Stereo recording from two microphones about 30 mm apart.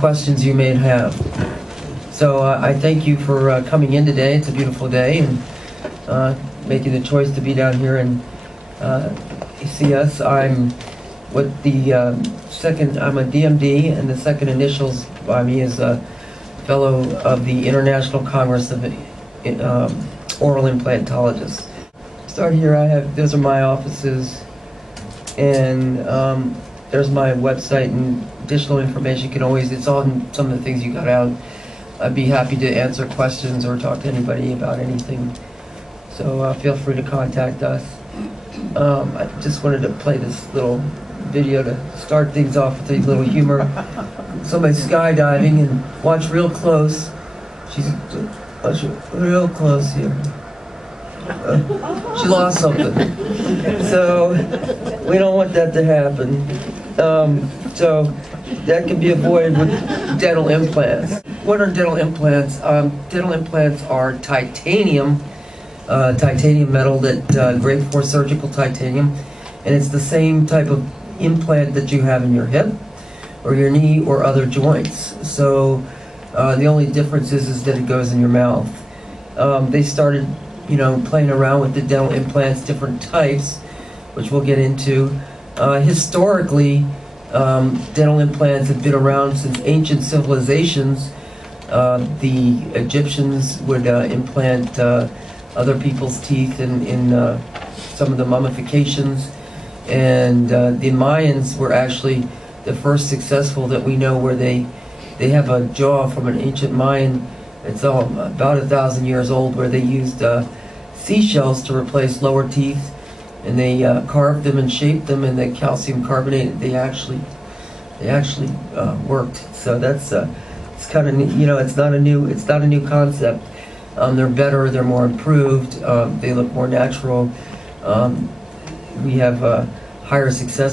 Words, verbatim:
questions you may have. So uh, I thank you for uh, coming in today. It's a beautiful day, and uh, making the choice to be down here and uh, see us. I'm what the um, second. I'm a D M D, and the second initials by me is a fellow of the International Congress of um, Oral Implantologists. Start here. I have those are my offices, and um, there's my website and additional information. You can always, it's on some of the things you got out. I'd be happy to answer questions or talk to anybody about anything. So uh, feel free to contact us. Um, I just wanted to play this little video to start things off with a little humor. Somebody's skydiving, and watch real close. She's watch real close here. Uh, she lost something. So we don't want that to happen. Um, so that can be avoided with dental implants. What are dental implants? Um, dental implants are titanium, uh, titanium metal, that uh, grade four surgical titanium, and it's the same type of implant that you have in your hip or your knee or other joints. So uh, the only difference is, is that it goes in your mouth. Um, they started, you know, playing around with the dental implants, different types, which we'll get into. Uh, historically, um, dental implants have been around since ancient civilizations. Uh, the Egyptians would uh, implant uh, other people's teeth in, in uh, some of the mummifications, and uh, the Mayans were actually the first successful that we know where they they have a jaw from an ancient Mayan. It's all about a thousand years old, where they used uh, seashells to replace lower teeth, and they uh, carved them and shaped them, and the calcium carbonate they actually they actually uh, worked. So that's uh, it's kind of, you know, it's not a new it's not a new concept. Um, they're better, they're more improved, um, they look more natural. Um, we have uh, higher success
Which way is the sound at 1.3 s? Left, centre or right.
Centre.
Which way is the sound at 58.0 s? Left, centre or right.
Right.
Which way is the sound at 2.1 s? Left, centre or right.
Right.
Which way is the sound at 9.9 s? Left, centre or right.
Right.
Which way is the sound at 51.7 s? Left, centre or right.
Right.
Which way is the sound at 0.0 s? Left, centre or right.
Right.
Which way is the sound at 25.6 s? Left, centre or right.
Right.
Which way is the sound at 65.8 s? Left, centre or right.
Right.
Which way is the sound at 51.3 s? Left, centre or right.
Right.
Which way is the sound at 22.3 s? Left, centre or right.
Right.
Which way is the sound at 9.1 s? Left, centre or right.
Right.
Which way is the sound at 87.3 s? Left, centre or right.
Right.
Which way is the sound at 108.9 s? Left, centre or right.
Right.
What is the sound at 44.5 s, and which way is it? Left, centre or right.
A man's voice, right.